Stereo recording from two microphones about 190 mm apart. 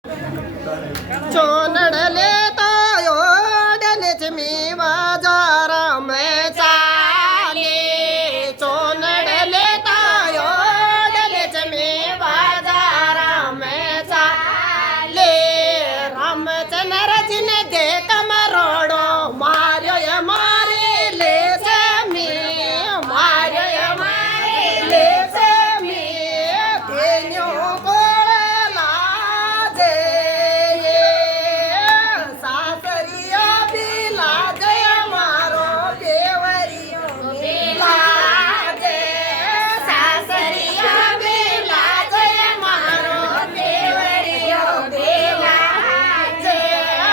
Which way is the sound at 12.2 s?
Centre (ahead or behind).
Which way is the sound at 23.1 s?
5° left (ahead or behind).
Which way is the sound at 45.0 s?
15° left (ahead or behind).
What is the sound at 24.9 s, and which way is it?
Child singing, 15° left (ahead or behind).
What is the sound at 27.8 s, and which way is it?
Singing, 15° left (ahead or behind).